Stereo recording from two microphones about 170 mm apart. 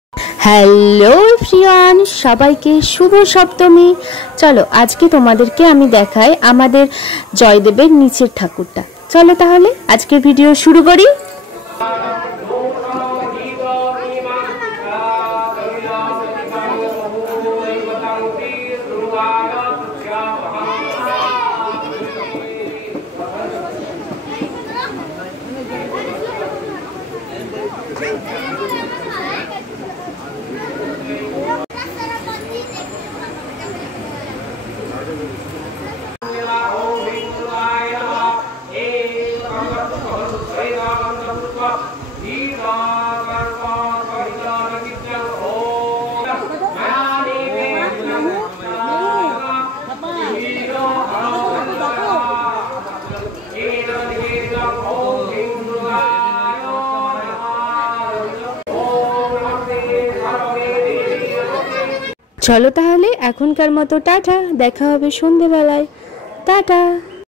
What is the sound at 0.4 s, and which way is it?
A woman's voice, 40° left (ahead or behind).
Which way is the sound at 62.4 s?
45° left (ahead or behind).